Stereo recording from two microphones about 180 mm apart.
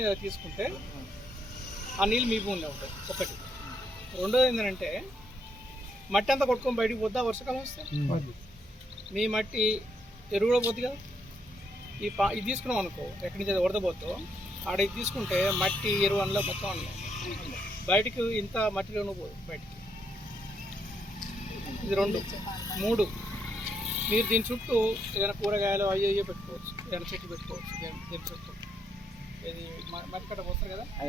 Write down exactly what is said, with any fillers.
తీసుకుంటే ఆ నీళ్ళు మీ భూమిలో ఉంటాయి ఒకటి. రెండోది ఏంటంటే మట్టి అంతా కొట్టుకొని బయటికి పోద్దా వర్షాకాలం వస్తే మీ మట్టి ఎరువు కూడా పోతుంది కదా. ఈ పా ఇది తీసుకున్నాం అనుకో, ఎక్కడి నుంచి అది వరదపోతో ఆడ ఇది తీసుకుంటే మట్టి ఎరువు అందులో మొత్తం అందులో బయటికి ఇంత మట్టిలోనూ పోదు బయటికి. ఇది రెండు. మూడు, మీరు దీని చుట్టూ ఏదైనా కూరగాయలు అయ్యో అయ్యో పెట్టుకోవచ్చు, ఏదైనా చెట్లు పెట్టుకోవచ్చు దీని చుట్టూ. ఇది మట్టి కట్ట పోస్తారు కదా.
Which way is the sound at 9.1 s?
Centre (ahead or behind).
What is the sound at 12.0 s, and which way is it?
Speech, centre (ahead or behind).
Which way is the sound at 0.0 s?
10° right (ahead or behind).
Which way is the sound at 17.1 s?
40° left (ahead or behind).